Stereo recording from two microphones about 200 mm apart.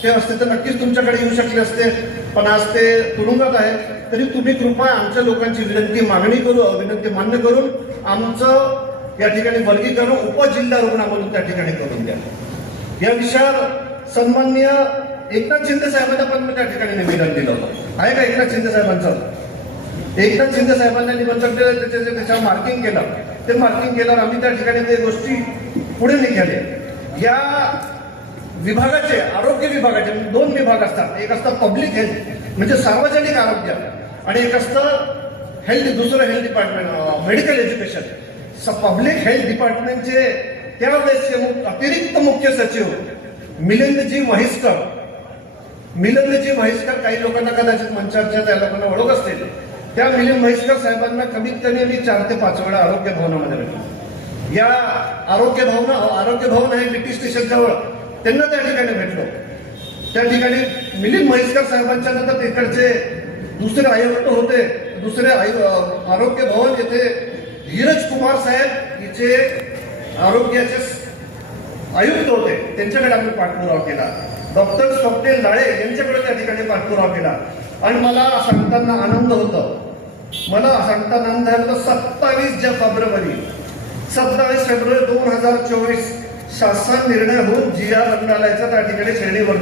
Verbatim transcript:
ते असते तर नक्कीच तुमच्याकडे येऊ शकले असते, पण आज ते तुरुंगात आहे. तरी तुम्ही कृपया आमच्या लोकांची विनंती मागणी करू विनंती मान्य करून आमचं या ठिकाणी वर्गीकरण उपजिल्हा रुग्णामधून त्या ठिकाणी करून द्या. या विषयावर सन्माननीय एकनाथ शिंदे साहेबांना पण मी त्या ठिकाणी निवेदन दिलं होतं. आहे का एकनाथ शिंदे साहेबांचं? एकनाथ शिंदे साहेबांना निवेदन दिलं, त्याचे त्याच्यावर मार्किंग केलं. ते मार्किंग केल्यावर आम्ही त्या ठिकाणी ते गोष्टी पुढे निघाले. या विभागाचे आरोग्य विभागाचे दोन विभाग असतात. एक असतं पब्लिक हेल्थ म्हणजे सार्वजनिक आरोग्य आणि एक असतं हेल्थ दुसरं health department medical education. Public health डिपार्टमेंटचे त्यावेळेसचे अतिरिक्त मुख्य सचिव मिलिंदजी म्हैसकर मिलिंदजी म्हैसकर काही लोकांना कदाचित मंचावरच्या त्या लोकांना ओळख असतील. त्या मिलिंद म्हैसकर साहेबांना कमीत कमी मी चार ते पाच वेळा आरोग्य भवनामध्ये भेटलो. या आरोग्य भवन आरोग्य भवन आहे बीटी स्टेशन जवळ, त्यांना त्या ठिकाणी भेटलो. त्या ठिकाणी मिलिंद म्हैसकर साहेबांच्या नंतर तिकडचे दुसरे आयुक्त होते, दुसरे आरोग्य भवन येथे धीरज कुमार साहेब इथे आरोग्याचे आयुक्त होते, त्यांच्याकडे आम्ही पाठपुरावा केला. डॉक्टर स्वप्नील लाळे यांच्याकडे त्या ठिकाणी पाठपुरावा केला. आणि मला सांगताना आनंद होतो मला सांगताना आनंद झाला सत्तावीस फेब्रुवारी सत्तावीस फेब्रुवारी दोन हजार चोवीस शासन निर्णय होऊन जी आर रुग्णालयाचा त्या ठिकाणी श्रेणीवर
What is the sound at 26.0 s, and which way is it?
A man's voice, 60° left (ahead or behind).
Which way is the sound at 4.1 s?
55° left (ahead or behind).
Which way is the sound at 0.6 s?
55° left (ahead or behind).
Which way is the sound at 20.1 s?
55° left (ahead or behind).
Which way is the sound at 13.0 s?
55° left (ahead or behind).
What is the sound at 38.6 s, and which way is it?
A man's voice, 55° left (ahead or behind).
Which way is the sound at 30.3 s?
55° left (ahead or behind).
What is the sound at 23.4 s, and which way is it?
A man's voice, 55° left (ahead or behind).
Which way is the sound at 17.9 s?
55° left (ahead or behind).